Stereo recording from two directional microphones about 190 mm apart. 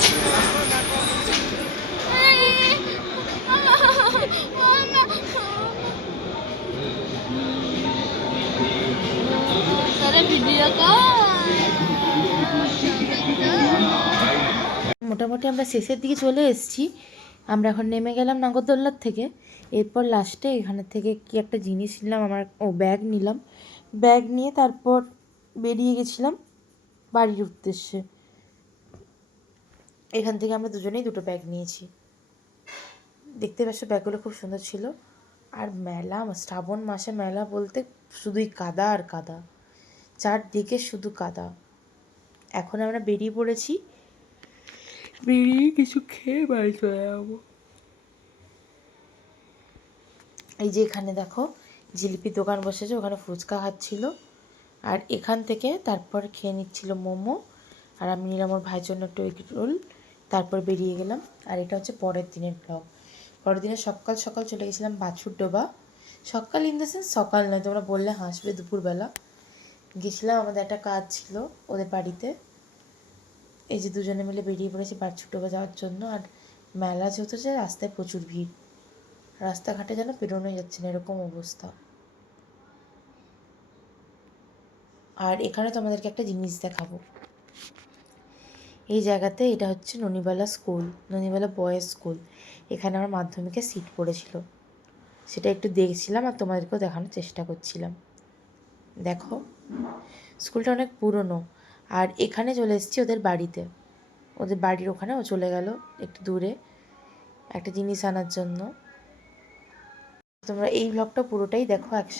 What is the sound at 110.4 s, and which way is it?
A woman's voice, 5° left (ahead or behind).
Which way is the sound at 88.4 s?
10° left (ahead or behind).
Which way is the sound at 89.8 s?
Centre (ahead or behind).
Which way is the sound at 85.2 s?
30° left (ahead or behind).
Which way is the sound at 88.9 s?
5° left (ahead or behind).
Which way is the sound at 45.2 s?
15° left (ahead or behind).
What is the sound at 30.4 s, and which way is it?
A woman's voice, 20° left (ahead or behind).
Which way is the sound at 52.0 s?
15° left (ahead or behind).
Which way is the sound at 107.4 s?
Centre (ahead or behind).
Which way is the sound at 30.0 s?
10° left (ahead or behind).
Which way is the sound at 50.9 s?
25° left (ahead or behind).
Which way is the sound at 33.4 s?
15° left (ahead or behind).